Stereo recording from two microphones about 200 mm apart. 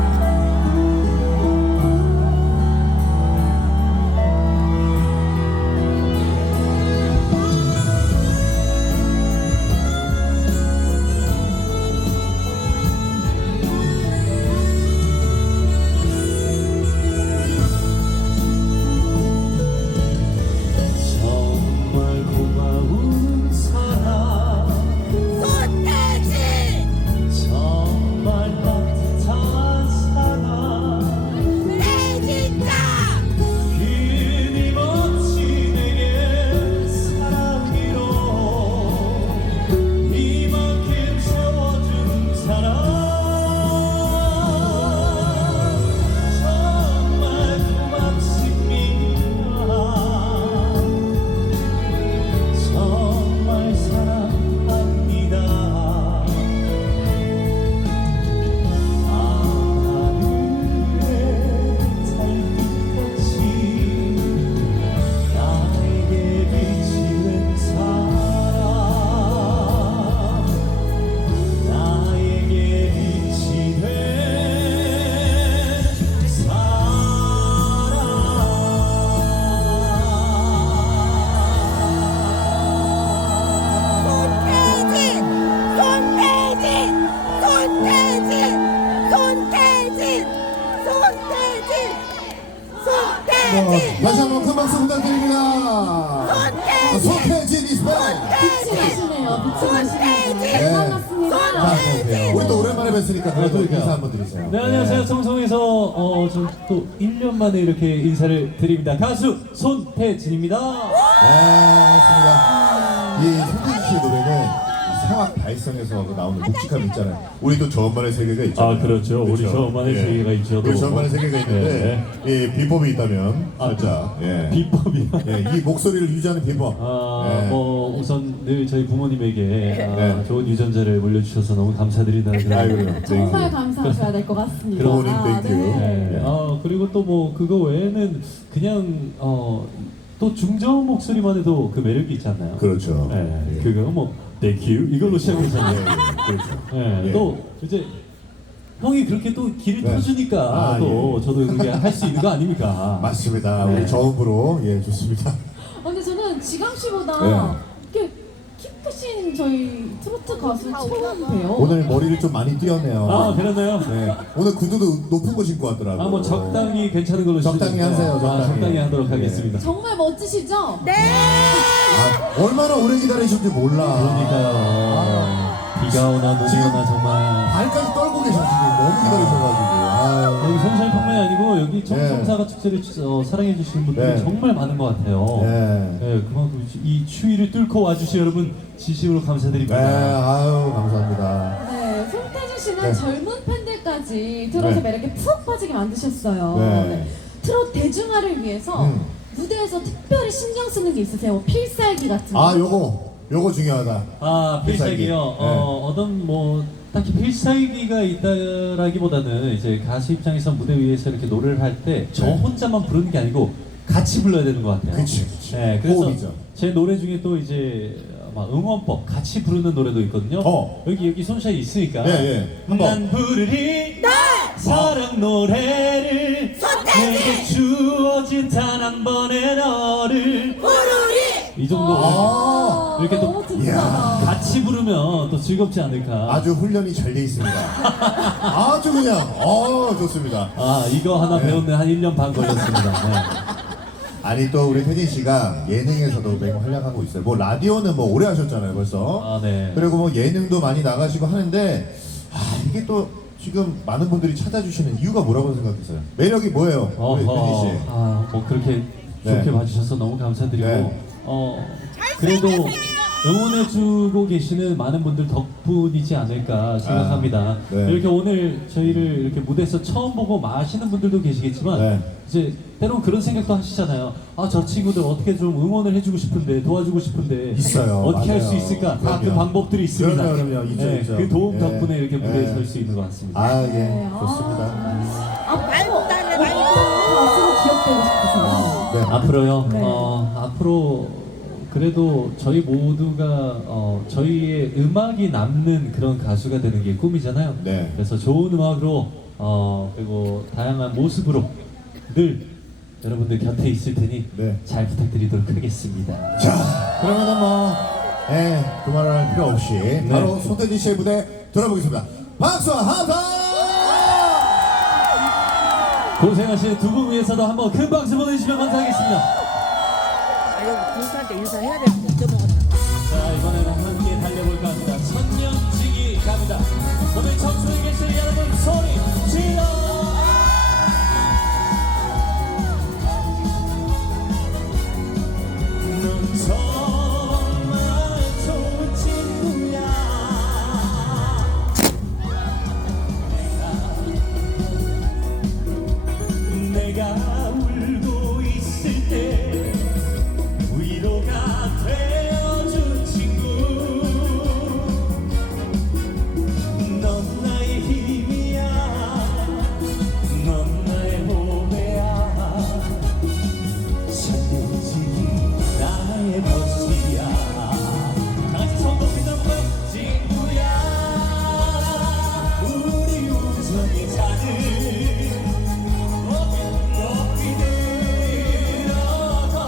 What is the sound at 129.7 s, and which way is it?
A man's voice, 45° left (ahead or behind).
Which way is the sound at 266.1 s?
30° left (ahead or behind).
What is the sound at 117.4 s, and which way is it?
A man's voice, 30° left (ahead or behind).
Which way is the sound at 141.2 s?
30° left (ahead or behind).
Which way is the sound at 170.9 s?
50° left (ahead or behind).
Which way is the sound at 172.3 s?
30° left (ahead or behind).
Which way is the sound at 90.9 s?
50° left (ahead or behind).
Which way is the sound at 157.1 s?
30° left (ahead or behind).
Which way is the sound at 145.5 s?
35° right (ahead or behind).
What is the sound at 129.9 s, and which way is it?
A man's voice, 30° left (ahead or behind).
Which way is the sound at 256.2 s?
30° left (ahead or behind).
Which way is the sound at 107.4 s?
30° left (ahead or behind).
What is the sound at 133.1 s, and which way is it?
A woman's voice, 30° left (ahead or behind).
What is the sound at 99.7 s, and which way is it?
Music, 50° left (ahead or behind).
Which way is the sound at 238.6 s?
30° left (ahead or behind).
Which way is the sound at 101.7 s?
50° left (ahead or behind).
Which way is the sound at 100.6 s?
30° left (ahead or behind).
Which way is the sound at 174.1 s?
30° left (ahead or behind).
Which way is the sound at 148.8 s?
30° left (ahead or behind).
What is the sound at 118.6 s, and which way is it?
A woman's voice, 30° left (ahead or behind).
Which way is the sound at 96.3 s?
50° left (ahead or behind).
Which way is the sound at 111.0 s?
50° left (ahead or behind).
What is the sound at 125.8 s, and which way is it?
A woman's voice, 30° left (ahead or behind).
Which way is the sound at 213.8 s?
30° left (ahead or behind).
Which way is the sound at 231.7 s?
30° left (ahead or behind).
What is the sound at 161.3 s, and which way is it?
A man's voice, 30° left (ahead or behind).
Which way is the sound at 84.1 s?
45° left (ahead or behind).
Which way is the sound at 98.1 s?
50° left (ahead or behind).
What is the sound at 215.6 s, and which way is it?
A man's voice, 30° left (ahead or behind).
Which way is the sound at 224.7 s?
30° left (ahead or behind).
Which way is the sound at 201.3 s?
30° left (ahead or behind).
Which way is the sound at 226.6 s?
50° left (ahead or behind).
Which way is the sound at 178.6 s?
50° left (ahead or behind).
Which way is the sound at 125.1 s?
50° left (ahead or behind).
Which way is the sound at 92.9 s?
50° left (ahead or behind).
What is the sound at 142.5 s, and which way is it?
A man's voice, 30° left (ahead or behind).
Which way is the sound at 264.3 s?
30° left (ahead or behind).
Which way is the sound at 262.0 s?
40° right (ahead or behind).